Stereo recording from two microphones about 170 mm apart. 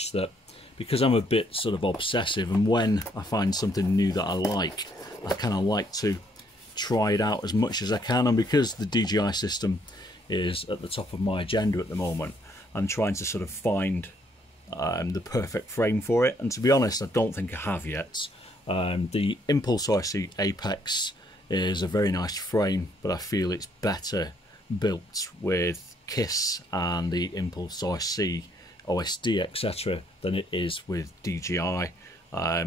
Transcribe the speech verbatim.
that because I'm a bit sort of obsessive, and when I find something new that I like, I kind of like to try it out as much as I can. And because the D J I system is at the top of my agenda at the moment, I'm trying to sort of find um, the perfect frame for it. And to be honest, I don't think I have yet. Um, the Impulse R C Apex is a very nice frame, but I feel it's better built with KISS and the Impulse R C, O S D, et cetera than it is with D J I. Um,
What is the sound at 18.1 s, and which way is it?
Speech, 30° left (ahead or behind).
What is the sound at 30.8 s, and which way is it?
Speech, 20° left (ahead or behind).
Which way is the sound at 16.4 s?
20° left (ahead or behind).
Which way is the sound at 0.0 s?
35° left (ahead or behind).